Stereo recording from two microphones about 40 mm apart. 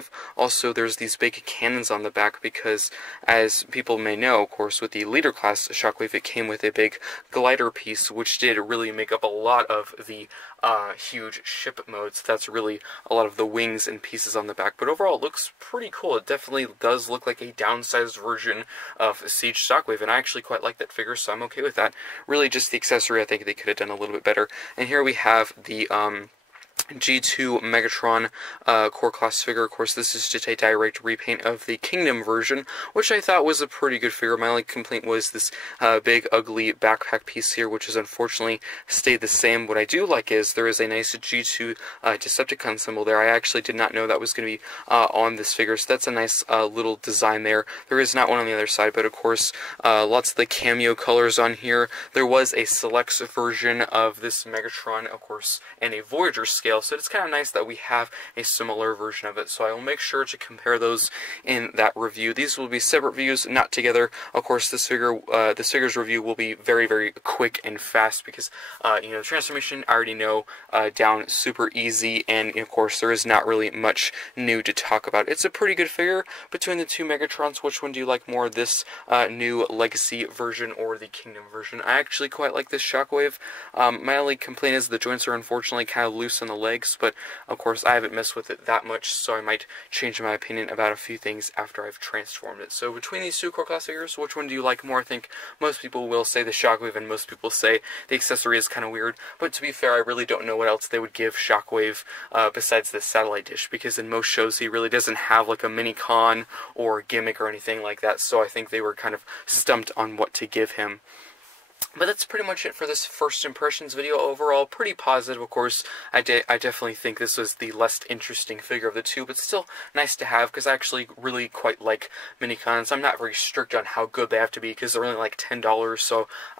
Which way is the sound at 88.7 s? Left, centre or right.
Centre.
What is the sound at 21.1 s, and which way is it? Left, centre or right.
Speech, right.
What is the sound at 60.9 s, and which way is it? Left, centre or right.
Speech, right.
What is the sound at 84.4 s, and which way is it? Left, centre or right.
Speech, right.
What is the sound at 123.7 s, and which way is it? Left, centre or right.
Speech, right.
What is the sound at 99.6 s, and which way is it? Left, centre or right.
Speech, right.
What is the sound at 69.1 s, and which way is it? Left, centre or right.
Speech, right.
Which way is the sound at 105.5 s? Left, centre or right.
Right.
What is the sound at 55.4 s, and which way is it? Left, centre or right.
Speech, right.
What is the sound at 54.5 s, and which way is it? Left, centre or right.
Speech, centre.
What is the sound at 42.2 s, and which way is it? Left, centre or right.
Speech, right.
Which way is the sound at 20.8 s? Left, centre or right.
Right.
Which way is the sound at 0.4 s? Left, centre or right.
Centre.